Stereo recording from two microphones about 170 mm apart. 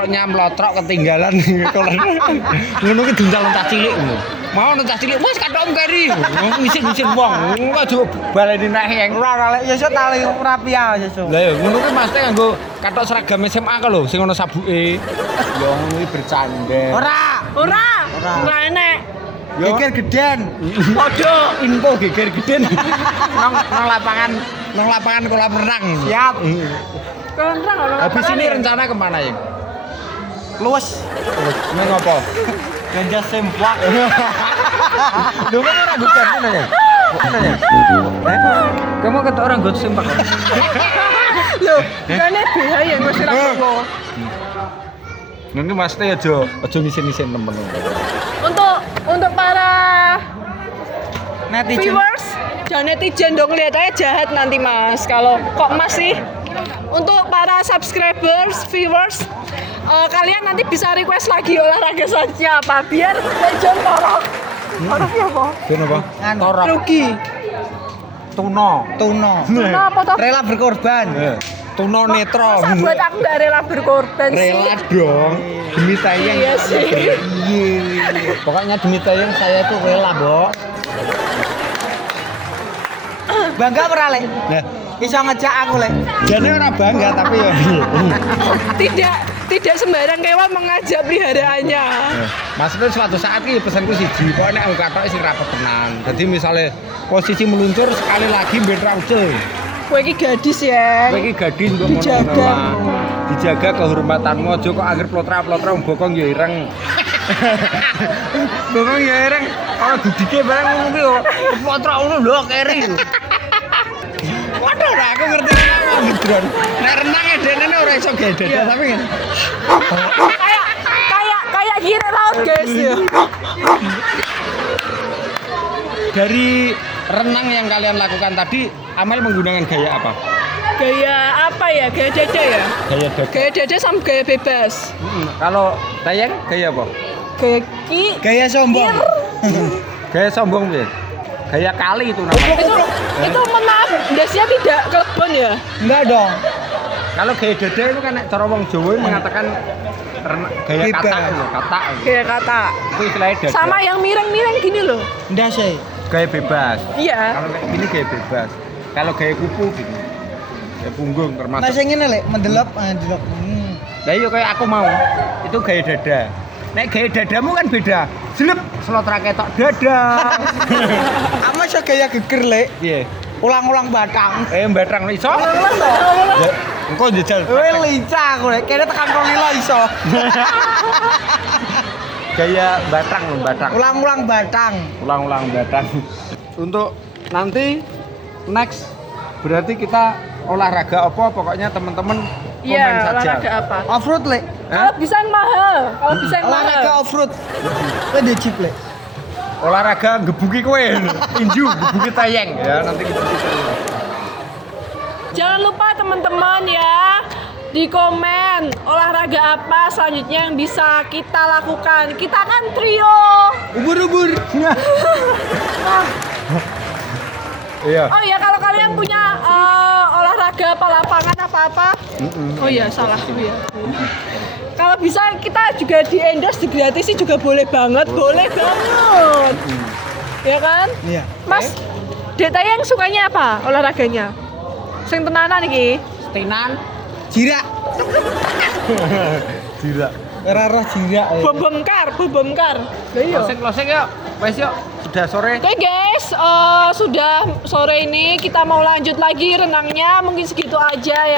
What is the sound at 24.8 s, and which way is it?
A man's voice, 55° left (ahead or behind).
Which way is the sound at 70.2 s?
70° left (ahead or behind).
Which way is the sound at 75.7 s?
Centre (ahead or behind).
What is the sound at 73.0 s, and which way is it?
Speech, centre (ahead or behind).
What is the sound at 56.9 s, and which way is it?
A man's voice, 65° left (ahead or behind).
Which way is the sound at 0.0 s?
65° left (ahead or behind).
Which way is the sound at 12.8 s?
35° left (ahead or behind).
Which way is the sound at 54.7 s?
45° left (ahead or behind).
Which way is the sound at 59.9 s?
70° left (ahead or behind).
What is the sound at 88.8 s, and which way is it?
Speech, 70° left (ahead or behind).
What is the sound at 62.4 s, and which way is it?
Speech, centre (ahead or behind).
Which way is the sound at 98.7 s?
60° left (ahead or behind).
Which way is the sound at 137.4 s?
20° left (ahead or behind).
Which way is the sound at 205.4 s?
35° right (ahead or behind).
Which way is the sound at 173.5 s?
70° left (ahead or behind).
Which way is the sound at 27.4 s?
30° left (ahead or behind).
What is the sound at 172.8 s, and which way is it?
Speech, 40° left (ahead or behind).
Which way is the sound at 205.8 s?
40° right (ahead or behind).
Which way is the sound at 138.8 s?
25° left (ahead or behind).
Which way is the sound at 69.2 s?
80° left.